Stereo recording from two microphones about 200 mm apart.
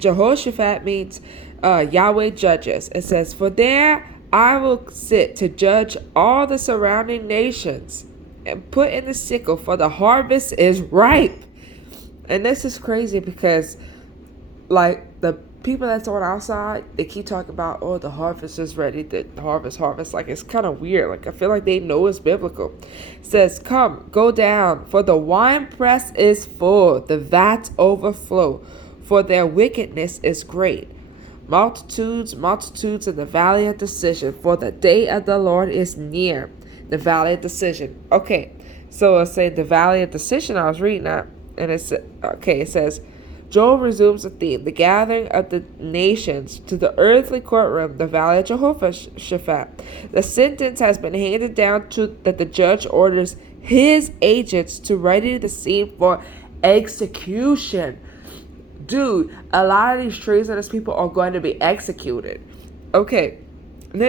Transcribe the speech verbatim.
Jehoshaphat means uh, Yahweh judges. It says, for there I will sit to judge all the surrounding nations and put in the sickle, for the harvest is ripe. And this is crazy because, like, the people that's on our side, they keep talking about, oh, the harvest is ready, the harvest, harvest. Like, it's kind of weird. Like, I feel like they know it's biblical. It says, come, go down, for the winepress is full, the vats overflow, for their wickedness is great. Multitudes, multitudes in the valley of decision, for the day of the Lord is near. The valley of decision. Okay, so I say the valley of decision. I was reading that, and it's okay. It says, Joel resumes the theme: the gathering of the nations to the earthly courtroom, the valley of Jehoshaphat. The sentence has been handed down to that the judge orders his agents to ready the scene for execution. Dude, a lot of these treasonous people are going to be executed. Okay,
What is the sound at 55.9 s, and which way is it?
A woman's voice, 10° right (ahead or behind).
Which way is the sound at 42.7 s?
25° right (ahead or behind).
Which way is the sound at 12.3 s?
20° right (ahead or behind).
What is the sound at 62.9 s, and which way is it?
Speech, 25° right (ahead or behind).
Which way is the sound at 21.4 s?
25° right (ahead or behind).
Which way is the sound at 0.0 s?
30° right (ahead or behind).